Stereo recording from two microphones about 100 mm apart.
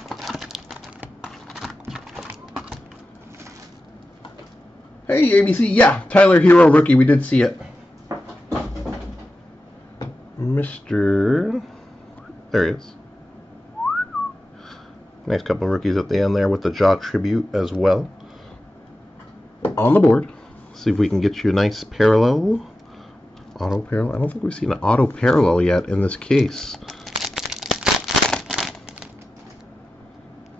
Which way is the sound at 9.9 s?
30° left (ahead or behind).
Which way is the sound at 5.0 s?
20° left (ahead or behind).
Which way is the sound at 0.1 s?
Centre (ahead or behind).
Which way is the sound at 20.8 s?
5° left (ahead or behind).